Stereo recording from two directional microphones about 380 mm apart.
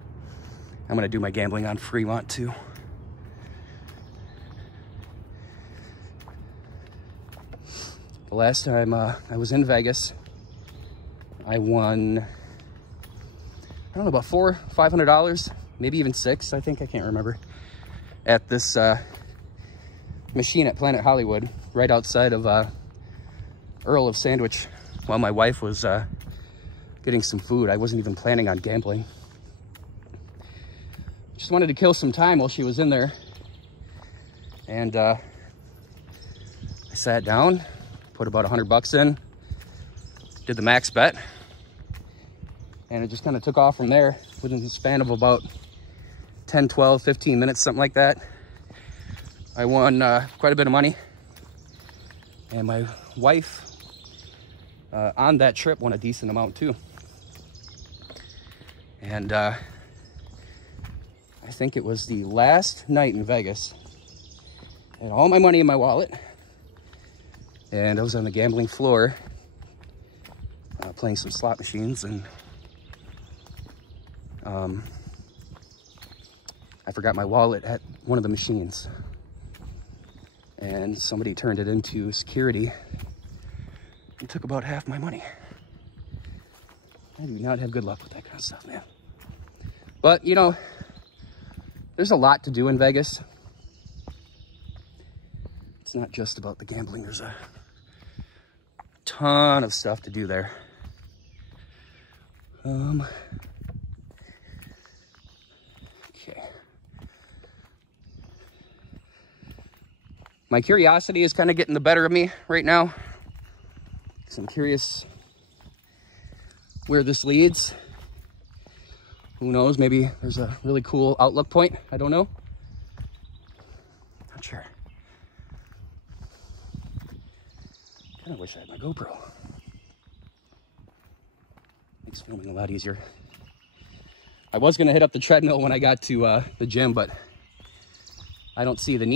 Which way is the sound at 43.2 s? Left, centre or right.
Centre.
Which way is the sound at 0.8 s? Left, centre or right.
Centre.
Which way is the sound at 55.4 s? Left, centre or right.
Centre.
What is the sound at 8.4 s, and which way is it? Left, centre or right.
Speech, centre.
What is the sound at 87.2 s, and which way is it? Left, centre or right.
Speech, centre.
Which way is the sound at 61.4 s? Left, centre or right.
Centre.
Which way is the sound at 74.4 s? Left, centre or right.
Centre.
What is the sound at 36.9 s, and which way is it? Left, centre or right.
Speech, centre.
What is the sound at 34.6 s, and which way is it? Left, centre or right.
Speech, centre.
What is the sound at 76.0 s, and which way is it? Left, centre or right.
Speech, centre.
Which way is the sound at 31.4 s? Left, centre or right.
Centre.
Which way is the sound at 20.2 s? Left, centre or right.
Centre.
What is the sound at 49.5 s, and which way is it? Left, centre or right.
Speech, centre.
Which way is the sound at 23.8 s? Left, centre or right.
Centre.